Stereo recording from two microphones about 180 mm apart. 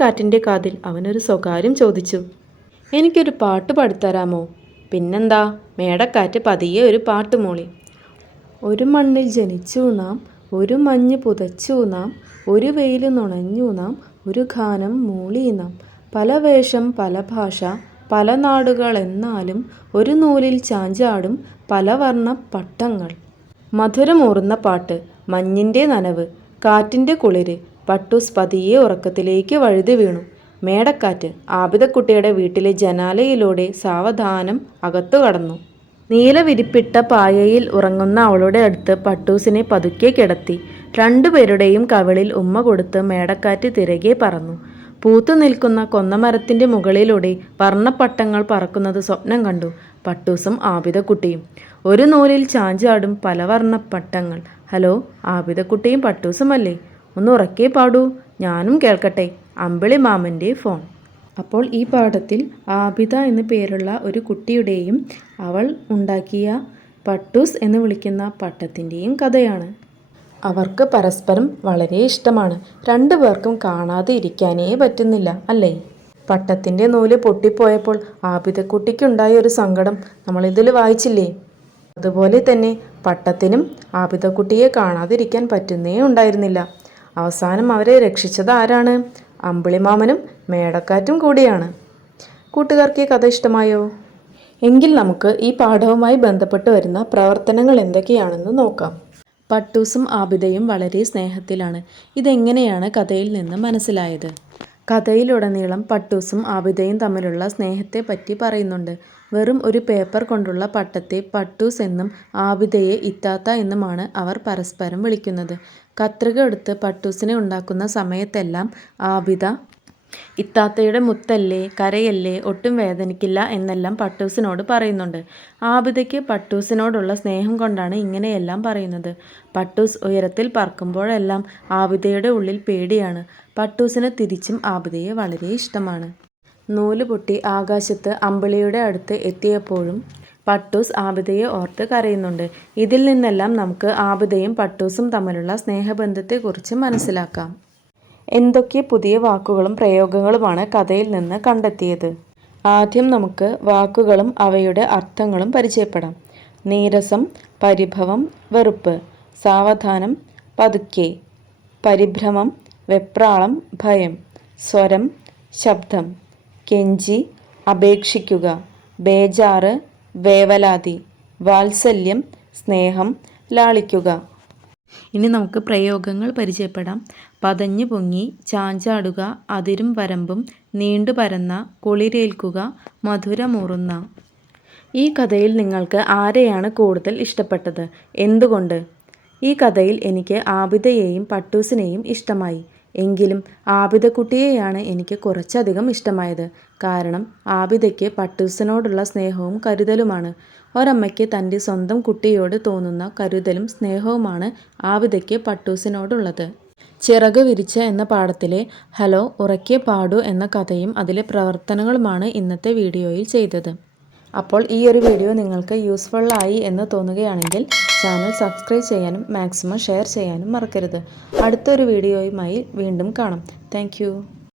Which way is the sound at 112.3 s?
20° right (ahead or behind).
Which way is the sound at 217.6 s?
Centre (ahead or behind).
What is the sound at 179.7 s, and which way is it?
A woman's voice, 10° right (ahead or behind).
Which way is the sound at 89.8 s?
15° right (ahead or behind).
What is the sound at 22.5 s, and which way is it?
A woman's voice, 15° right (ahead or behind).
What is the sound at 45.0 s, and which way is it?
A woman's voice, 5° right (ahead or behind).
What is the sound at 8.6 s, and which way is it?
Speech, 10° right (ahead or behind).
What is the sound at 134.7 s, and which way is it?
A woman's voice, 15° right (ahead or behind).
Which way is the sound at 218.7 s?
20° right (ahead or behind).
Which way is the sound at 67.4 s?
15° right (ahead or behind).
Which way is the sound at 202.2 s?
20° right (ahead or behind).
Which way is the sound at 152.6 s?
25° right (ahead or behind).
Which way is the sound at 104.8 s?
15° right (ahead or behind).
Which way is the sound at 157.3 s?
25° right (ahead or behind).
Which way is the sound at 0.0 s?
10° right (ahead or behind).